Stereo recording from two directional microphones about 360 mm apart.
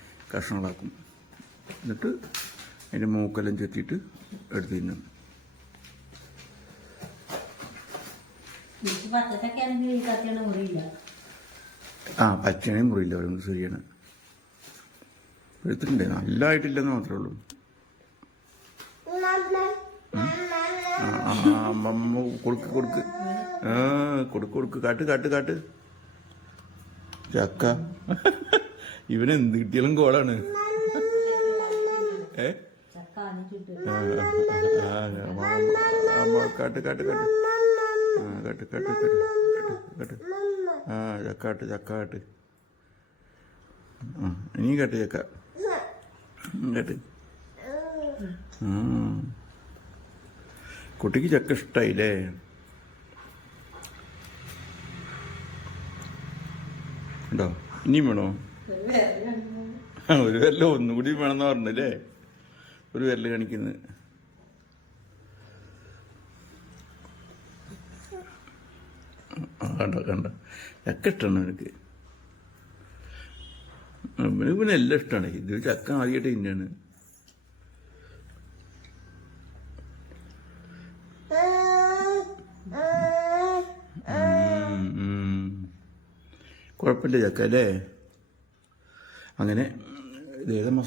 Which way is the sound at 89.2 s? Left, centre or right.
Centre.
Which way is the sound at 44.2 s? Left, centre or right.
Centre.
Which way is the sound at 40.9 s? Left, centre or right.
Centre.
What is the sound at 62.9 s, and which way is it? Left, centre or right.
A man's voice, centre.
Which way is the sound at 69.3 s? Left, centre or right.
Centre.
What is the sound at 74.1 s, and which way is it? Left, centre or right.
A man's voice, centre.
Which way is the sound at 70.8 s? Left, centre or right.
Centre.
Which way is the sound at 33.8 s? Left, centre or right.
Centre.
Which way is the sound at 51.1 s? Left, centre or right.
Centre.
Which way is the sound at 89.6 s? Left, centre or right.
Centre.